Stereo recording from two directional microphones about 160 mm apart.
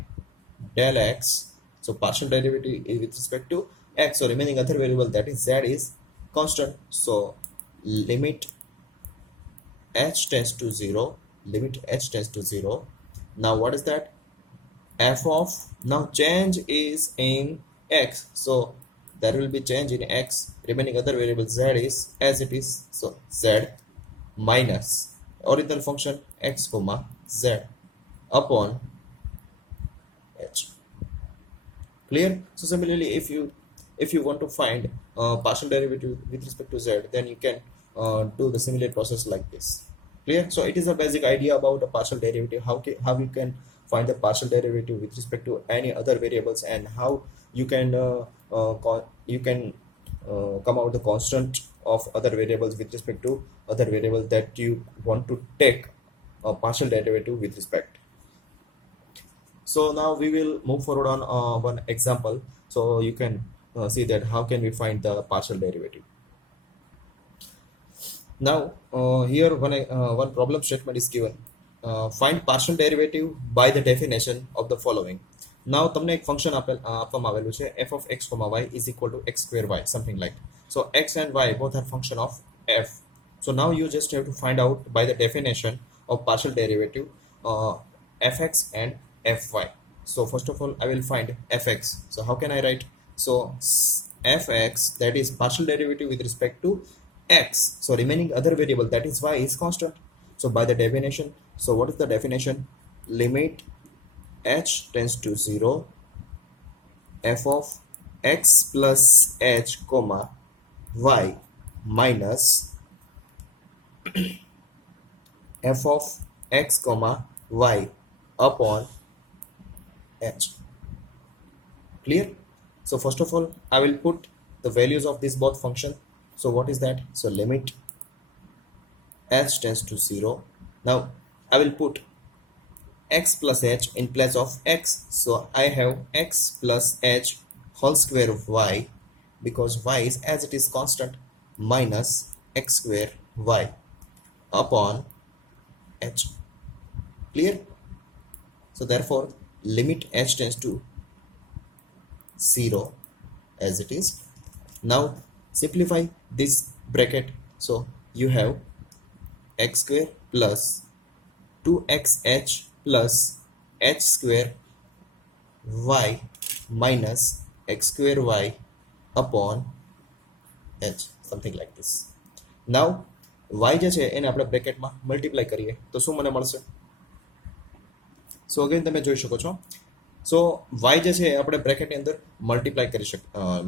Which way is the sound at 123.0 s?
45° left (ahead or behind).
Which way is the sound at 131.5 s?
45° left (ahead or behind).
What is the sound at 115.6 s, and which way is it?
Speech, 45° left (ahead or behind).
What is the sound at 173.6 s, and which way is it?
Speech, 40° left (ahead or behind).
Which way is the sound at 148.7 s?
40° left (ahead or behind).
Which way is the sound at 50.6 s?
35° left (ahead or behind).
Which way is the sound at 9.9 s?
45° left (ahead or behind).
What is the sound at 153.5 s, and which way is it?
Speech, 40° left (ahead or behind).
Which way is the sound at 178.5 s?
35° left (ahead or behind).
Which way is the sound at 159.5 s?
40° left (ahead or behind).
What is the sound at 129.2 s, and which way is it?
Speech, 45° left (ahead or behind).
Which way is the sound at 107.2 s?
45° left (ahead or behind).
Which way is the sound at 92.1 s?
45° left (ahead or behind).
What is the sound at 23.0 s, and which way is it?
Speech, 40° left (ahead or behind).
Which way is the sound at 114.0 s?
45° left (ahead or behind).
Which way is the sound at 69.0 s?
45° left (ahead or behind).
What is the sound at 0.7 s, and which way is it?
Speech, 45° left (ahead or behind).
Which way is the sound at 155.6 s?
40° left (ahead or behind).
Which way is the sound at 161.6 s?
40° left (ahead or behind).